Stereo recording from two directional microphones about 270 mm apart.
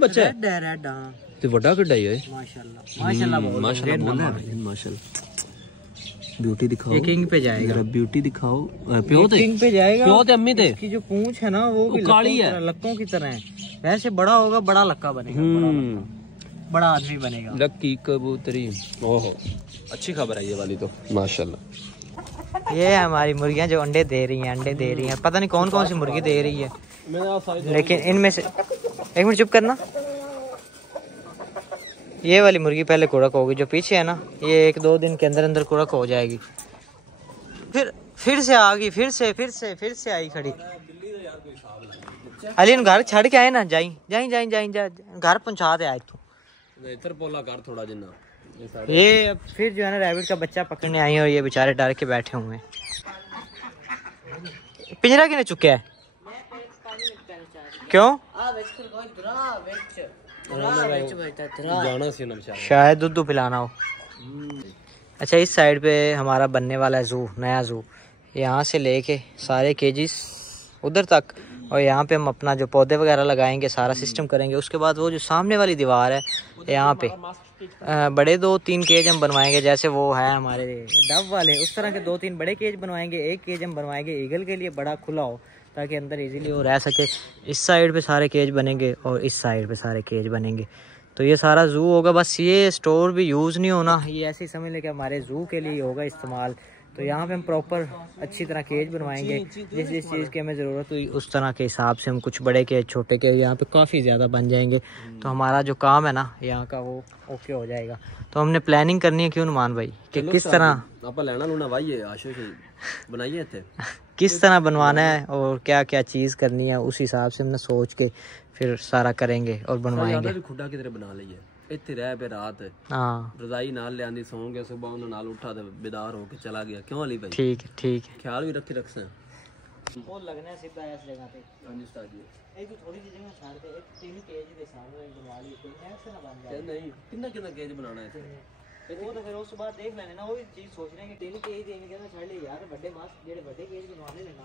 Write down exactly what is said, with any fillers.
बच्चा रेड है रेड हां ते वड्डा कड्डा ही है माशाल्लाह माशाल्लाह माशाल्लाह माशाल्लाह ब्यूटी दिखाओ ये किंग पे जाएगा जरा ब्यूटी दिखाओ प्यो ते किंग पे जाएगा प्यो ते अम्मी ते इसकी जो पूंछ है ना वो भी काली है लक्कों की तरह है वैसे बड़ा होगा बड़ा लक्का बनेगा बड़ा आदमी बनेगा लक्की कबूतरी ओहो अच्छी खबर है ये वाली तो माशाल्लाह ये हमारी मुर्गियां जो अंडे दे रही हैं अंडे दे रही हैं पता नहीं कौन कौन सी मुर्गी दे रही है लेकिन इनमें से एक मिनट चुप करना ये वाली मुर्गी पहले कुड़क होगी जो पीछे है ना ये एक दो दिन के अंदर अंदर कुड़क हो जाएगी फिर फिर से आ गई फिर से फिर से फिर से आई खड़ी अली घर छड़ के आए ना जाई जाई जाई जाई जा घर पहुंचा दे आए तू इधर पोला घर थोड़ा जिन्ना ये फिर जो है ना रैबिट का बच्चा पकड़ने आई और ये बेचारे डर के बैठे हुए हैं पिंजरा किने चुके है क्यों शायद दूध पिलाना हो अच्छा इस साइड पे हमारा बनने वाला है जू नया जू यहाँ से लेके सारे केजीज उधर तक और यहाँ पे हम अपना जो पौधे वगैरह लगाएंगे सारा सिस्टम करेंगे उसके बाद वो जो सामने वाली दीवार है यहाँ पे बड़े दो तीन केज हम बनवाएंगे जैसे वो है हमारे डव वाले उस तरह के दो तीन बड़े केज बनवाएंगे एक केज हम बनवाएंगे ईगल के लिए बड़ा खुला हो ताकि अंदर इजीली वो रह सके इस साइड पे सारे केज बनेंगे और इस साइड पे सारे केज बनेंगे तो ये सारा जू होगा बस ये स्टोर भी यूज़ नहीं होना ये ऐसे ही समझ लें कि हमारे जू के लिए होगा इस्तेमाल तो यहाँ पे हम प्रॉपर अच्छी तरह केज बनवाएंगे जिस जिस चीज़ की हमें ज़रूरत हुई उस तरह के हिसाब से हम कुछ बड़े केज छोटे केज यहाँ पे काफ़ी ज़्यादा बन जाएंगे तो हमारा जो काम है ना यहाँ का वो ओके हो जाएगा तो हमने प्लानिंग करनी है क्यों नुमान भाई कि किस तरह बनाइए किस तरह बनवाना है और क्या क्या चीज़ करनी है उस हिसाब से हमने सोच के फिर सारा करेंगे और बनवाएंगे खुदा की तरह बना लीजिए इतने रह पे रात हाँ रजाई नाल ले आंदी सौ गया सुबह उन्होंने नाल उठा तो बेदार होके चला गया क्यों अली भाई ठीक है ठीक है ख्याल भी रखी रख से वो लगना सीधा इस जगह पे हां स्टार्ट ये एक थोड़ी सी जगह छोड़ दे एक तीन केज के सामने बनवा ली कोई ऐसे ना बन जाए नहीं कितना कितना केज बनाना है वो तो फिर उस बात देख लेने ना वो चीज सोच रहे हैं कि तीन केज देंगे ना छड़ ले यार बड़े मास जेडे बड़े केज बनवाने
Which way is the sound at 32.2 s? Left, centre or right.
Centre.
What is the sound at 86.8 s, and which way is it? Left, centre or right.
Speech, centre.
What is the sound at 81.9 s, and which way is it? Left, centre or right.
Speech, centre.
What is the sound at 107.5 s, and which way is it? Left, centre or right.
A man's voice, centre.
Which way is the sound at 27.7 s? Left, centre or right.
Centre.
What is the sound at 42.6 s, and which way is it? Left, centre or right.
Speech, centre.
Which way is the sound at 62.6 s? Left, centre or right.
Centre.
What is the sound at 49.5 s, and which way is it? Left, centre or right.
Speech, centre.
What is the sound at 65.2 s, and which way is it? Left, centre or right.
Speech, centre.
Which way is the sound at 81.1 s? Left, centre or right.
Centre.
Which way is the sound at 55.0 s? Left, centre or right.
Centre.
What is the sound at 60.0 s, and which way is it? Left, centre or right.
Speech, left.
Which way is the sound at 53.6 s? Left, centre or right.
Left.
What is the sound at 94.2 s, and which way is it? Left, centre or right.
Speech, centre.